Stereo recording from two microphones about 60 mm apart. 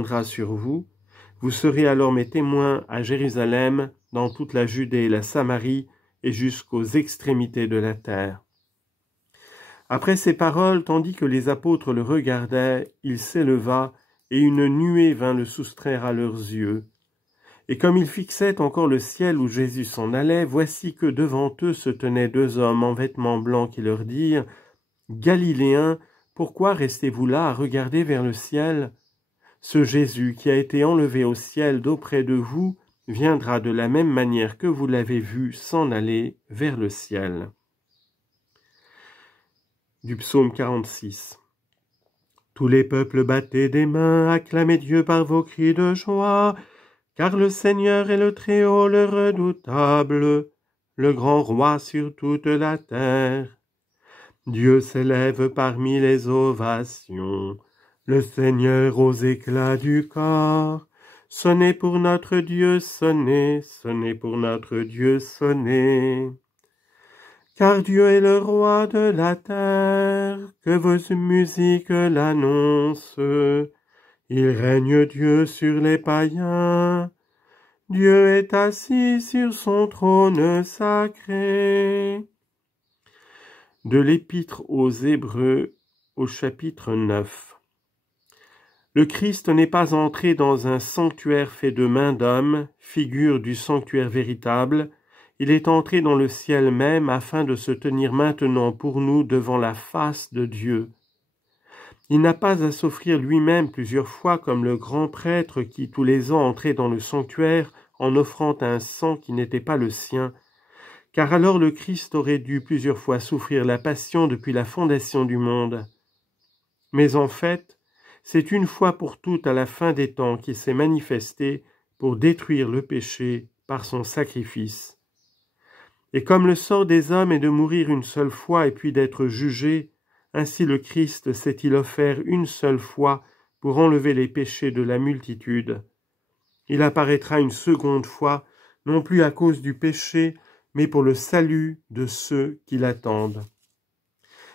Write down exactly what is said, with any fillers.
sur vous. Vous serez alors mes témoins à Jérusalem, dans toute la Judée et la Samarie, et jusqu'aux extrémités de la terre. » Après ces paroles, tandis que les apôtres le regardaient, il s'éleva, et une nuée vint le soustraire à leurs yeux. Et comme ils fixaient encore le ciel où Jésus s'en allait, voici que devant eux se tenaient deux hommes en vêtements blancs qui leur dirent « Galiléens, pourquoi restez-vous là à regarder vers le ciel ? Ce Jésus qui a été enlevé au ciel d'auprès de vous viendra de la même manière que vous l'avez vu s'en aller vers le ciel. » Du psaume quarante-six. Tous les peuples battez des mains, acclamez Dieu par vos cris de joie, car le Seigneur est le Très-Haut, le redoutable, le grand roi sur toute la terre. Dieu s'élève parmi les ovations, le Seigneur aux éclats du corps. Sonnez pour notre Dieu, sonnez, sonnez pour notre Dieu, sonnez. Car Dieu est le roi de la terre, que vos musiques l'annoncent. Il règne Dieu sur les païens. Dieu est assis sur son trône sacré. De l'Épître aux Hébreux au chapitre neuf. Le Christ n'est pas entré dans un sanctuaire fait de main d'homme, figure du sanctuaire véritable. Il est entré dans le ciel même afin de se tenir maintenant pour nous devant la face de Dieu. Il n'a pas à s'offrir lui-même plusieurs fois comme le grand prêtre qui tous les ans entrait dans le sanctuaire en offrant un sang qui n'était pas le sien, car alors le Christ aurait dû plusieurs fois souffrir la passion depuis la fondation du monde. Mais en fait, c'est une fois pour toutes à la fin des temps qu'il s'est manifesté pour détruire le péché par son sacrifice. Et comme le sort des hommes est de mourir une seule fois et puis d'être jugé, ainsi le Christ s'est-il offert une seule fois pour enlever les péchés de la multitude. Il apparaîtra une seconde fois, non plus à cause du péché, mais pour le salut de ceux qui l'attendent.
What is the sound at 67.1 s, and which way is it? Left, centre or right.
Speech, left.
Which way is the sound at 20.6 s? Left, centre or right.
Left.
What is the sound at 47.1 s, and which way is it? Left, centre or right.
Speech, centre.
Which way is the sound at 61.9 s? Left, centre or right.
Left.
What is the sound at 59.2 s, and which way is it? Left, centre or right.
Speech, left.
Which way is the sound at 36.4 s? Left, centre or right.
Centre.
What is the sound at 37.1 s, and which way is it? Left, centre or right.
Speech, left.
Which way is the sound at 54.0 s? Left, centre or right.
Left.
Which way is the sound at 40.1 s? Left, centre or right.
Left.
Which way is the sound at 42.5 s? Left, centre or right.
Left.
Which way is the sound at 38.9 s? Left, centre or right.
Centre.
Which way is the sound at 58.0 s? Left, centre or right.
Left.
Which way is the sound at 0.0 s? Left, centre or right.
Left.